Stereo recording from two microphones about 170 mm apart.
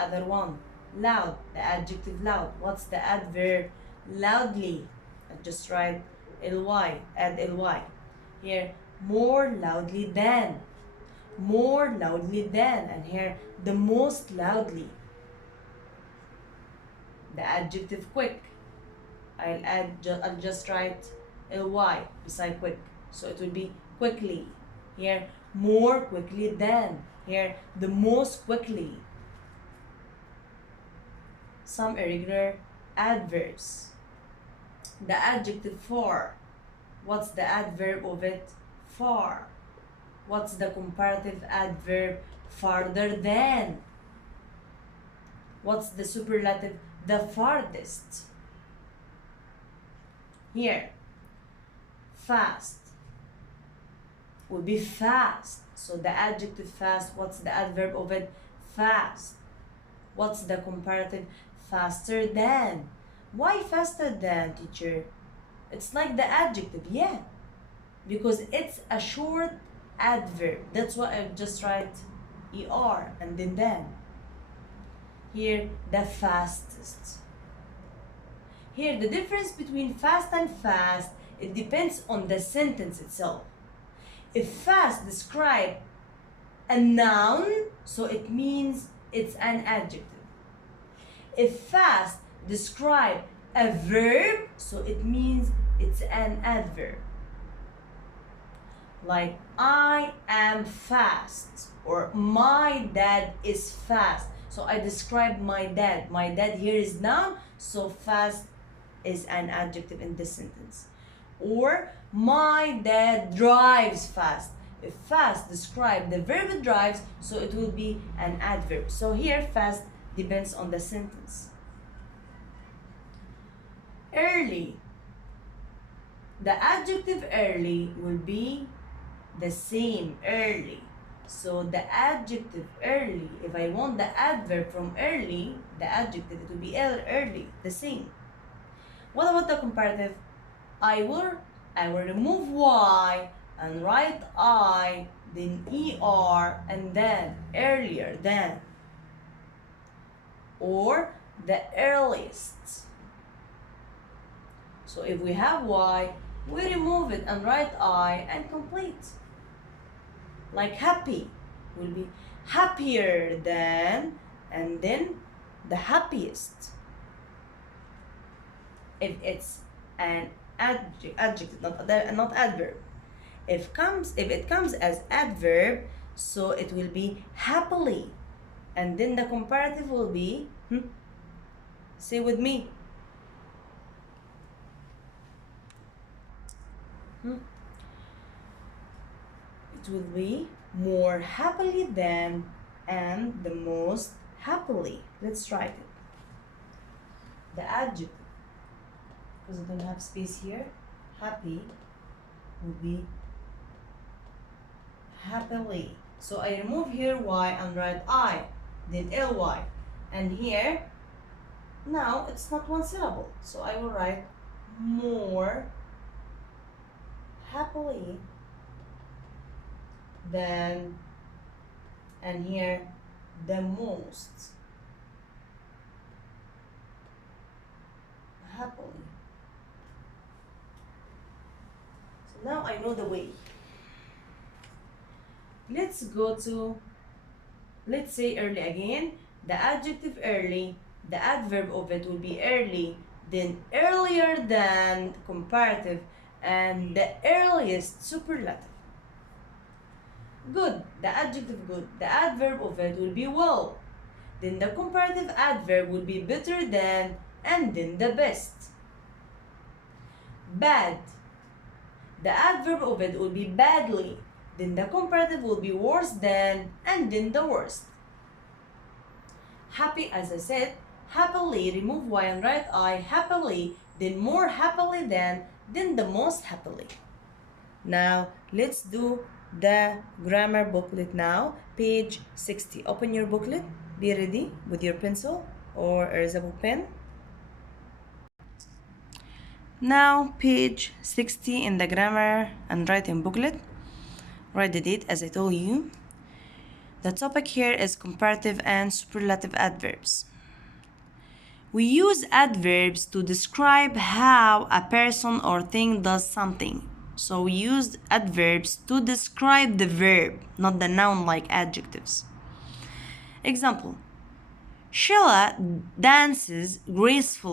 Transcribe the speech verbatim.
Other one, loud, the adjective loud. What's the adverb? Loudly. Just write ly, add ly. Here, more loudly than. More loudly than. And here, the most loudly. The adjective quick. I'll add, ju I'll just write ly beside quick. So it will be quickly. Here, more quickly than. Here, the most quickly. Some irregular adverbs. The adjective far. What's the adverb of it? Far. What's the comparative adverb? Farther than. What's the superlative? The farthest. Here, fast will be fast. So the adjective fast, what's the adverb of it? Fast. What's the comparative? Faster than. Why faster than, teacher? It's like the adjective, yeah. Because it's a short adverb. That's why I just write er and then then. Here, the fastest. Here, the difference between fast and fast, it depends on the sentence itself. If fast describes a noun, so it means it's an adjective. If fast describes a verb, so it means it's an adverb. Like, I am fast, or my dad is fast. So I describe my dad. My dad here is noun, so fast is an adjective in this sentence. Or, my dad drives fast. If fast describes the verb drives, so it will be an adverb. So here, fast depends on the sentence. Early. The adjective early will be the same, early. So the adjective early, if I want the adverb from early, the adjective, it will be early, the same. What about the comparative? I will, I will remove Y and write I, then er, and then earlier than. Or the earliest. So if we have Y, we remove it and write I and complete. Like happy will be happier than, and then the happiest. if it's an adjective, adjective not, not adverb. If comes if it comes as adverb, so it will be happily, and then the comparative will be, hmm, say with me, hmm, it will be more happily than and the most happily. Let's write it. The adjective, because I don't have space here, happy will be happily. So I remove here y and write I, then ly, and here now it's not one syllable, so I will write more happily than, and here the most happily. So now I know the way. Let's go to, let's say early again. The adjective early, the adverb of it will be early, then earlier than comparative, and the earliest superlative. Good, the adjective good, the adverb of it will be well, then the comparative adverb will be better than, and then the best. Bad, the adverb of it will be badly, then the comparative will be worse than, and then the worst. Happy, as I said, happily, remove y and write I, happily, then more happily than, then the most happily. Now let's do the grammar booklet now, page sixty. Open your booklet, be ready with your pencil or erasable pen. Now page sixty in the grammar and writing booklet. Write the date as I told you. The topic here is comparative and superlative adverbs. We use adverbs to describe how a person or thing does something. So we use adverbs to describe the verb, not the noun like adjectives. Example, Sheila dances gracefully.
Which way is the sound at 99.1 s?
80° left.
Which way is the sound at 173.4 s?
90° left.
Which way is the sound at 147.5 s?
90° left.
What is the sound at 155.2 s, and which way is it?
Speech, 90° left.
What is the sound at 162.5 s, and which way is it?
A woman's voice, 90° left.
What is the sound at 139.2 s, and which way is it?
A man's voice, 85° left.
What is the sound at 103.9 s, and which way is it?
Speech, 75° left (ahead or behind).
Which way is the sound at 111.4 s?
80° left.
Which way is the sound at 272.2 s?
90° left.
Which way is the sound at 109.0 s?
90° left.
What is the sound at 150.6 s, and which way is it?
A man's voice, 80° left.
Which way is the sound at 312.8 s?
10° left (ahead or behind).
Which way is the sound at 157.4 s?
90° left.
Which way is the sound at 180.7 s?
80° left.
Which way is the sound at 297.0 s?
10° left (ahead or behind).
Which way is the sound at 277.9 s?
55° left (ahead or behind).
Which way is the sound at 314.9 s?
10° left (ahead or behind).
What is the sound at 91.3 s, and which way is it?
Speech, 80° left.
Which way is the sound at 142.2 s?
75° left (ahead or behind).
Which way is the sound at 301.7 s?
5° left (ahead or behind).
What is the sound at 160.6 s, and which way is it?
A woman's voice, 90° left.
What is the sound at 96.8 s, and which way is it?
A woman's voice, 90° left.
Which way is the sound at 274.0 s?
85° left.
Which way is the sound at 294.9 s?
5° left (ahead or behind).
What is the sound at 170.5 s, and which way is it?
A woman's voice, 85° left.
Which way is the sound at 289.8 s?
5° left (ahead or behind).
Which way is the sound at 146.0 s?
80° left.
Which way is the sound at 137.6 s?
85° left.